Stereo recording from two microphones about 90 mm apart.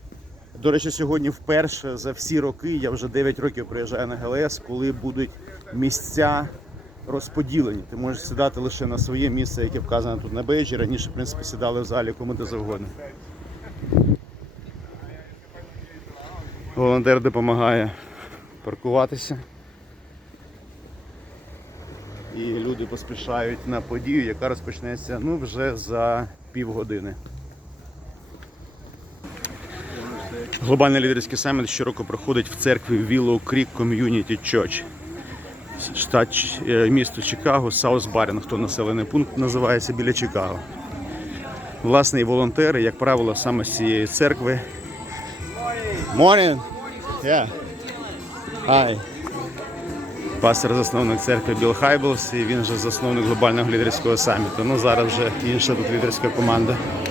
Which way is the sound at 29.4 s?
15° right (ahead or behind).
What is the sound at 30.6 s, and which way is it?
Speech, 20° right (ahead or behind).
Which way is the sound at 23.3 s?
10° right (ahead or behind).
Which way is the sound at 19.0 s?
5° left (ahead or behind).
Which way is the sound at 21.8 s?
35° left (ahead or behind).